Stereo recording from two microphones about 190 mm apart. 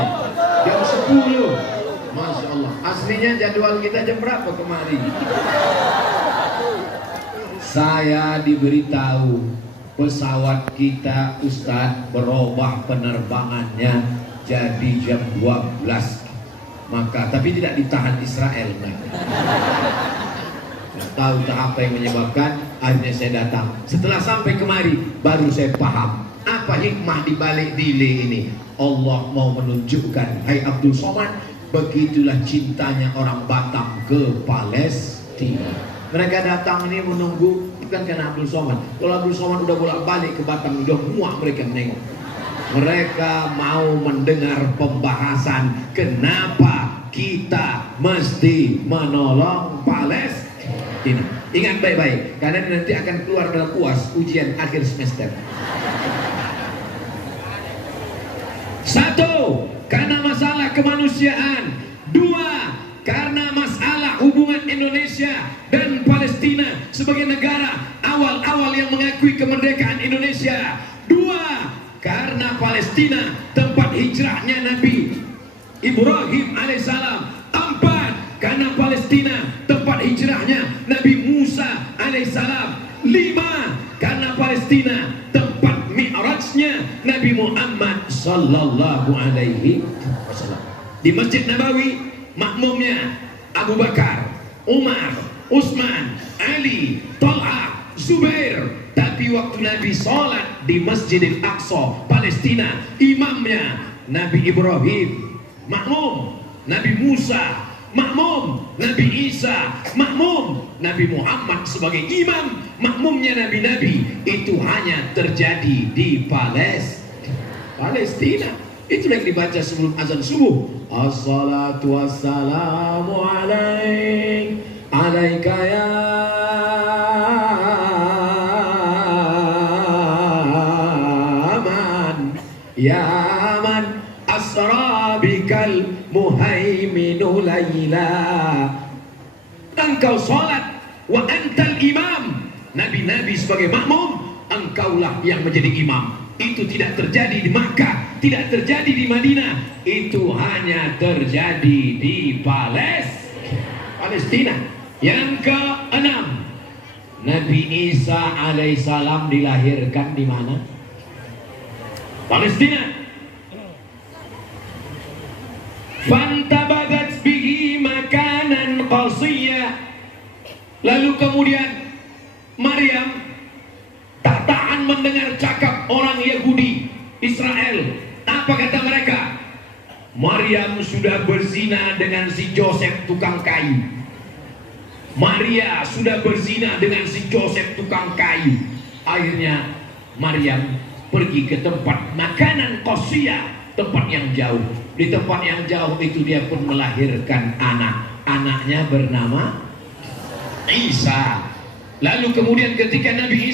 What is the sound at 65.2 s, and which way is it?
A man's voice, 60° left (ahead or behind).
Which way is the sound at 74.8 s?
60° left (ahead or behind).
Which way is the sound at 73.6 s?
55° left (ahead or behind).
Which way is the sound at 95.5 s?
55° left (ahead or behind).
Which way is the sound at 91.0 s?
55° left (ahead or behind).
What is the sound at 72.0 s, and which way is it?
Speech, 55° left (ahead or behind).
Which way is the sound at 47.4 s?
55° left (ahead or behind).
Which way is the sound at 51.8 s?
55° left (ahead or behind).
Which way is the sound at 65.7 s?
60° left (ahead or behind).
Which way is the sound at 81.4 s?
55° left (ahead or behind).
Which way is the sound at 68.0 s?
55° left (ahead or behind).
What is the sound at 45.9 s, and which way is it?
Music, 55° left (ahead or behind).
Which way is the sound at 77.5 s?
55° left (ahead or behind).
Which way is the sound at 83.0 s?
55° left (ahead or behind).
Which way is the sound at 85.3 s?
55° left (ahead or behind).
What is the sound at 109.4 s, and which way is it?
Speech, 55° left (ahead or behind).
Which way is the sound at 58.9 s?
55° left (ahead or behind).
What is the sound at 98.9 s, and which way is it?
Speech, 55° left (ahead or behind).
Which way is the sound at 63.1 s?
55° left (ahead or behind).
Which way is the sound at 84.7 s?
55° left (ahead or behind).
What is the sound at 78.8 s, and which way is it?
A man's voice, 60° left (ahead or behind).